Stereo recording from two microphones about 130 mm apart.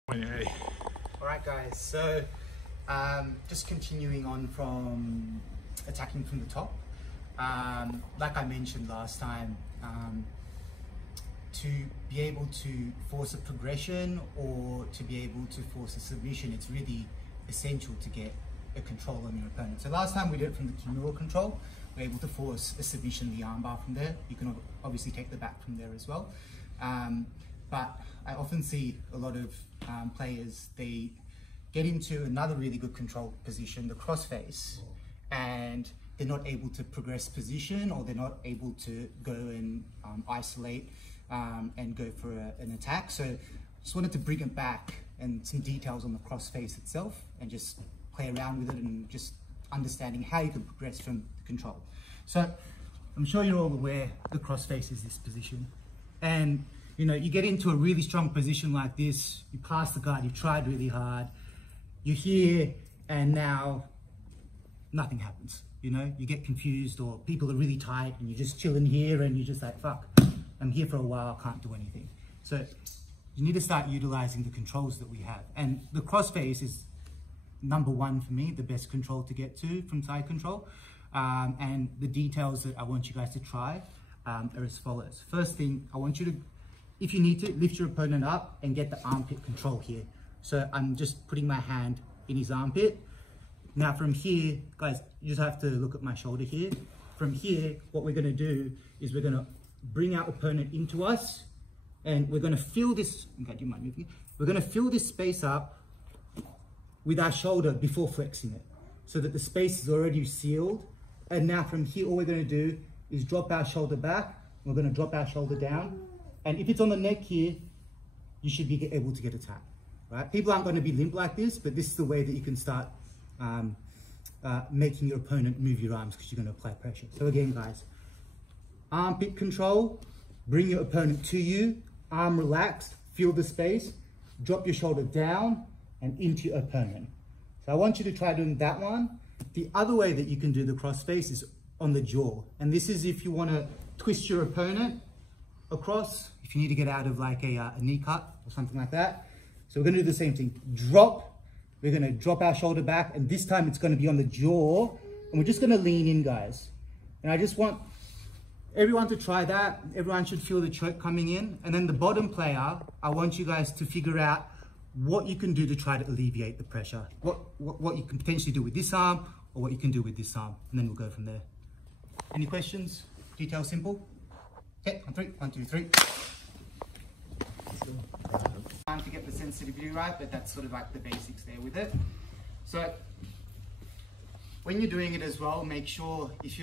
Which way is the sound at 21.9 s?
Centre (ahead or behind).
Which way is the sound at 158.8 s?
15° right (ahead or behind).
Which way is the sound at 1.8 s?
Centre (ahead or behind).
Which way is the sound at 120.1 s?
20° right (ahead or behind).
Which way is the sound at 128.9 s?
15° right (ahead or behind).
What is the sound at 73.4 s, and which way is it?
Speech, 15° right (ahead or behind).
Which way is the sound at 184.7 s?
15° right (ahead or behind).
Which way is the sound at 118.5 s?
20° right (ahead or behind).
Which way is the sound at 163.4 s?
15° right (ahead or behind).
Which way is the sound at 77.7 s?
15° right (ahead or behind).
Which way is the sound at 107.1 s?
15° right (ahead or behind).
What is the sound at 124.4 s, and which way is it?
Speech, 20° right (ahead or behind).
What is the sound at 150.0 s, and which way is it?
A man's voice, 20° right (ahead or behind).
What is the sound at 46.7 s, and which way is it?
A man's voice, centre (ahead or behind).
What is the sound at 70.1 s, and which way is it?
Speech, 20° right (ahead or behind).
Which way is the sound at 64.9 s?
10° right (ahead or behind).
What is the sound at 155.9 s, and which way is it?
A man's voice, 25° right (ahead or behind).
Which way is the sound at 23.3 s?
Centre (ahead or behind).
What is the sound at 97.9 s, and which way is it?
Speech, 10° right (ahead or behind).